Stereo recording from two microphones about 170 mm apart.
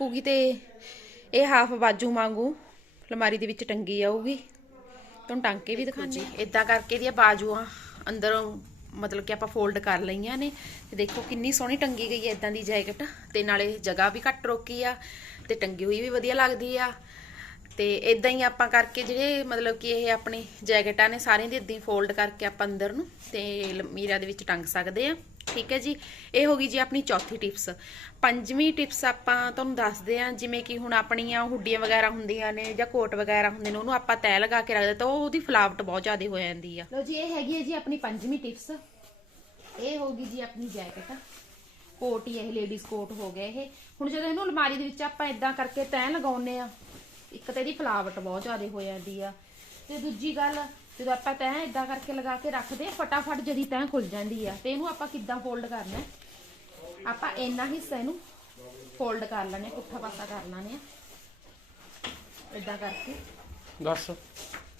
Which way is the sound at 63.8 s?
5° right (ahead or behind).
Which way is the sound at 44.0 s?
10° left (ahead or behind).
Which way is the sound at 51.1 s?
5° right (ahead or behind).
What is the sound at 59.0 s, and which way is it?
A woman's voice, 10° left (ahead or behind).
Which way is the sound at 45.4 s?
5° right (ahead or behind).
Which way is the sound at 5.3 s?
10° right (ahead or behind).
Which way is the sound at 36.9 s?
20° left (ahead or behind).